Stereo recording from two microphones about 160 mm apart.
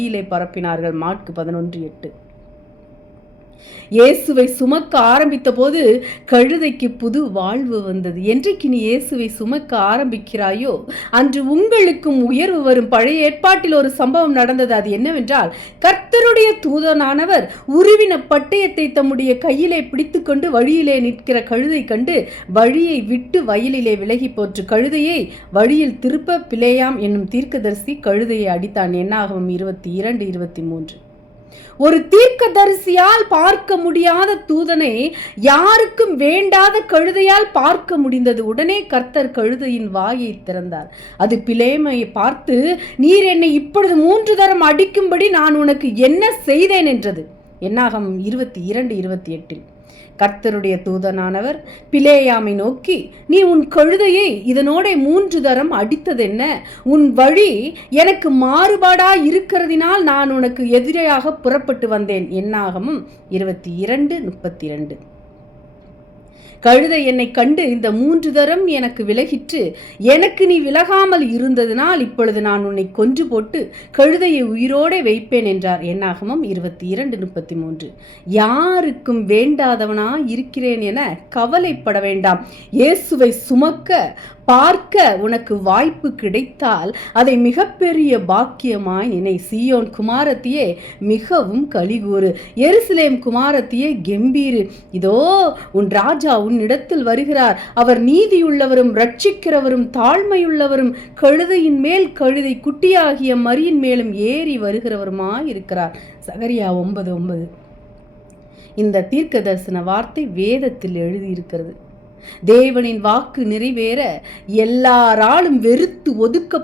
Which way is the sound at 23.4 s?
30° right (ahead or behind).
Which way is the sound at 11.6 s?
35° right (ahead or behind).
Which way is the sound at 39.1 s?
30° right (ahead or behind).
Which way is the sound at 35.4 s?
25° right (ahead or behind).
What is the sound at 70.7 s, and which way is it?
A woman's voice, 25° right (ahead or behind).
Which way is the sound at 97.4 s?
20° right (ahead or behind).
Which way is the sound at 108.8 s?
30° right (ahead or behind).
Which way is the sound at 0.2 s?
35° right (ahead or behind).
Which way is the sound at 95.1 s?
20° right (ahead or behind).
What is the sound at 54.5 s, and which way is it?
A woman's voice, 35° right (ahead or behind).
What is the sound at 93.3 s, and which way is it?
A woman's voice, 35° right (ahead or behind).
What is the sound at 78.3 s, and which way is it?
A woman's voice, 25° right (ahead or behind).